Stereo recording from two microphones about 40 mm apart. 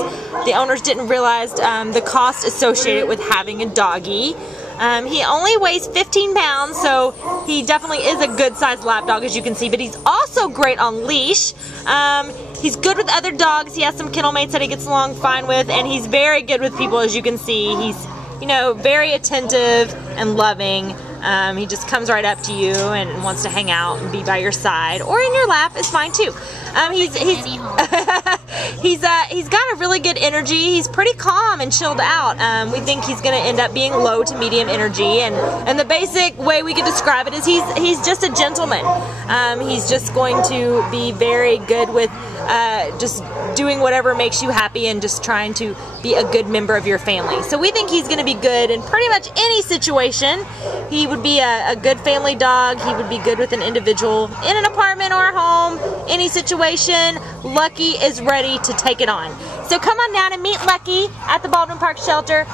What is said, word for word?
The owners didn't realize um, the cost associated with having a doggy. Um, he only weighs fifteen pounds, so he definitely is a good-sized lap dog, as you can see, but he's also great on leash. Um, he's good with other dogs. He has some kennel mates that he gets along fine with, and he's very good with people, as you can see. He's, you know, very attentive and loving. Um, he just comes right up to you and wants to hang out and be by your side, or in your lap is fine too. Um, he's he's he's uh, he's got a really good energy. He's pretty calm and chilled out. Um, we think he's going to end up being low to medium energy, and and the basic way we could describe it is he's he's just a gentleman. Um, he's just going to be very good with uh, just doing whatever makes you happy and just trying to be a good member of your family. So we think he's going to be good in pretty much any situation. He would be a, a good family dog. He would be good with an individual in an apartment or a home, any situation. Lucky is ready to take it on. So come on down and meet Lucky at the Baldwin Park Shelter.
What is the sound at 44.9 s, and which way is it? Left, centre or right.
Speech, centre.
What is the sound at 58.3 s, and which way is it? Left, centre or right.
Speech, centre.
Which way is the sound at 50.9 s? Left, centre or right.
Right.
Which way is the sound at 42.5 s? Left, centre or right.
Centre.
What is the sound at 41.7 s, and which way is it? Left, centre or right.
Speech, centre.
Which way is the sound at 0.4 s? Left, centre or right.
Centre.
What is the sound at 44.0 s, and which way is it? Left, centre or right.
Speech, centre.